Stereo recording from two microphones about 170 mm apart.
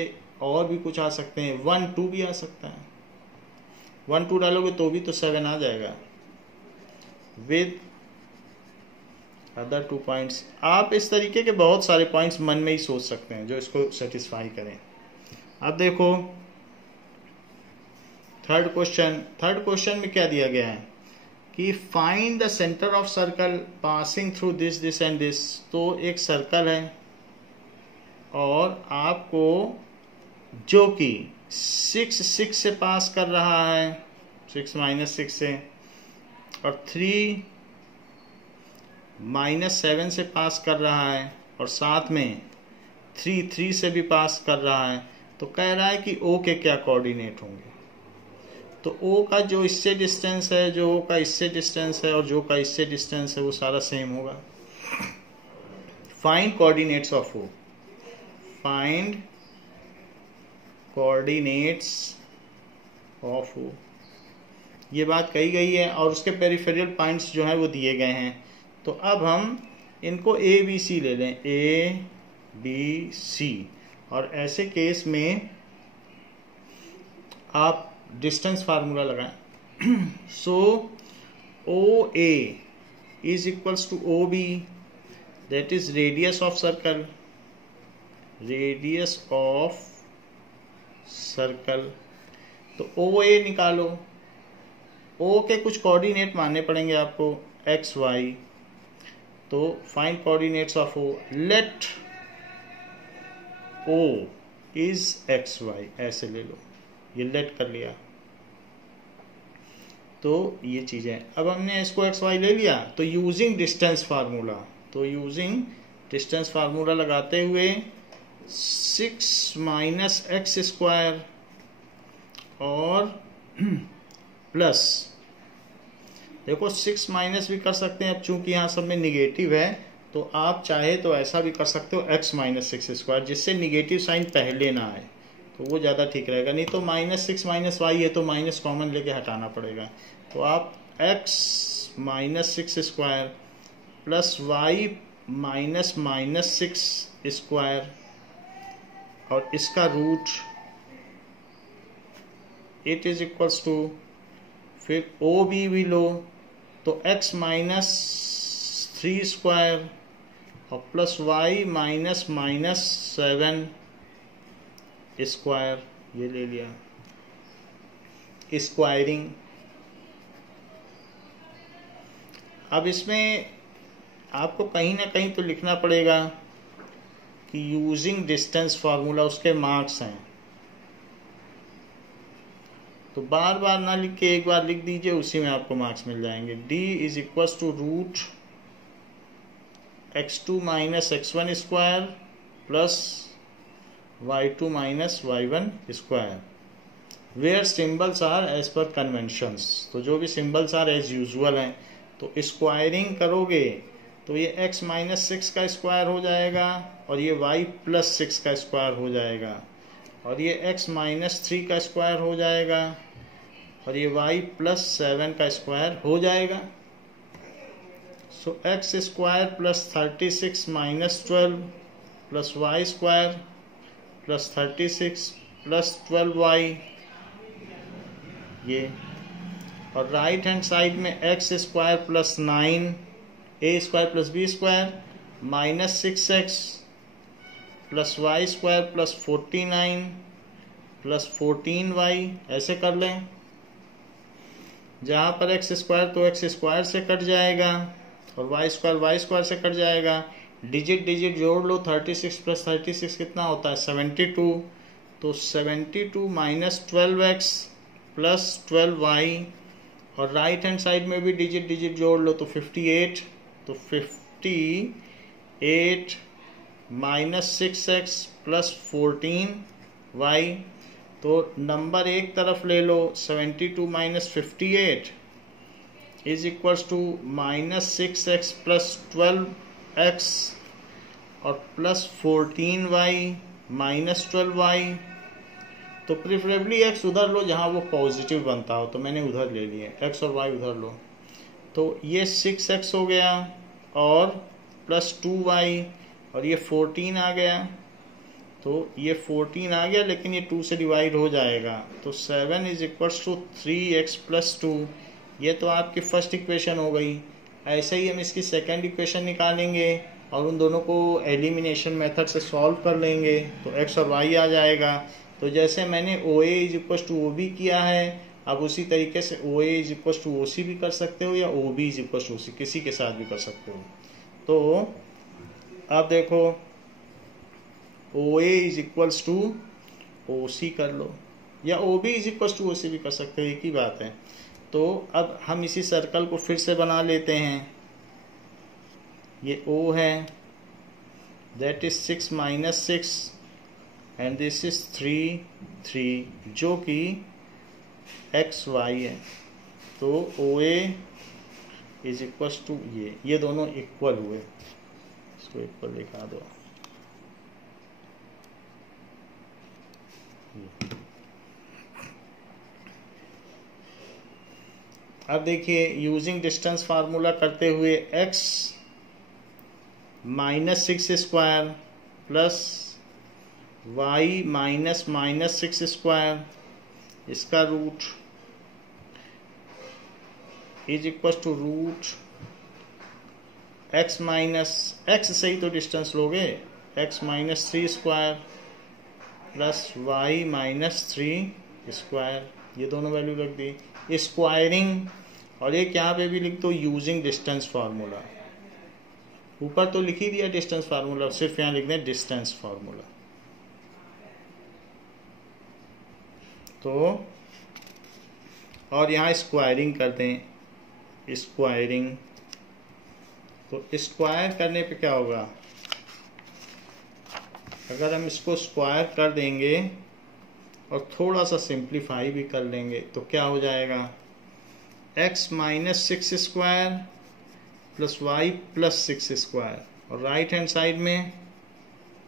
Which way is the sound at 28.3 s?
50° right (ahead or behind).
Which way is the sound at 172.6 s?
55° right (ahead or behind).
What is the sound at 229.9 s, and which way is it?
Speech, 50° right (ahead or behind).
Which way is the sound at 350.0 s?
40° right (ahead or behind).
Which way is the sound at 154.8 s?
55° right (ahead or behind).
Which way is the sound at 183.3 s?
50° right (ahead or behind).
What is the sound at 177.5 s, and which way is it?
Speech, 50° right (ahead or behind).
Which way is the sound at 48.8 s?
50° right (ahead or behind).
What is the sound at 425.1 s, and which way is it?
Speech, 55° right (ahead or behind).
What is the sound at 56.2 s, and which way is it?
Speech, 50° right (ahead or behind).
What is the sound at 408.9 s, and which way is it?
Speech, 55° right (ahead or behind).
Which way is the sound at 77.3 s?
45° right (ahead or behind).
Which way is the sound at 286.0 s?
50° right (ahead or behind).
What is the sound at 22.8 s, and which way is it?
Speech, 55° right (ahead or behind).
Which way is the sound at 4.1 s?
50° right (ahead or behind).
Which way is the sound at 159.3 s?
55° right (ahead or behind).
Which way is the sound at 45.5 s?
55° right (ahead or behind).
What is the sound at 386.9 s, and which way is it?
Speech, 50° right (ahead or behind).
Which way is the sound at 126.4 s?
50° right (ahead or behind).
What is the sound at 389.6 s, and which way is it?
Speech, 50° right (ahead or behind).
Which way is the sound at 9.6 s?
50° right (ahead or behind).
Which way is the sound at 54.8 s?
40° right (ahead or behind).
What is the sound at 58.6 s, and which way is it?
Speech, 55° right (ahead or behind).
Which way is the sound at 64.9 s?
55° right (ahead or behind).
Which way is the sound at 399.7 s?
45° right (ahead or behind).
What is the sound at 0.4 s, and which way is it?
Speech, 45° right (ahead or behind).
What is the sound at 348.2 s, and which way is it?
Speech, 50° right (ahead or behind).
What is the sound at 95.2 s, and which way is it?
Speech, 50° right (ahead or behind).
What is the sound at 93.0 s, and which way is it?
Speech, 50° right (ahead or behind).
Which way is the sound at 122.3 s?
55° right (ahead or behind).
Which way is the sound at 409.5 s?
55° right (ahead or behind).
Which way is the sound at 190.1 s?
50° right (ahead or behind).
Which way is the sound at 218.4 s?
55° right (ahead or behind).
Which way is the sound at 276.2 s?
55° right (ahead or behind).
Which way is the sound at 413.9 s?
50° right (ahead or behind).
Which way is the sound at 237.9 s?
55° right (ahead or behind).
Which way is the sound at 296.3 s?
55° right (ahead or behind).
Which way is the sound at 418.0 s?
45° right (ahead or behind).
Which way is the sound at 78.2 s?
45° right (ahead or behind).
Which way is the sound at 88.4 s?
60° right (ahead or behind).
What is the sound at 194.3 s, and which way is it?
A man's voice, 50° right (ahead or behind).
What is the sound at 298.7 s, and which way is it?
Speech, 55° right (ahead or behind).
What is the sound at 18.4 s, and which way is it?
Speech, 50° right (ahead or behind).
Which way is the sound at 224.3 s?
55° right (ahead or behind).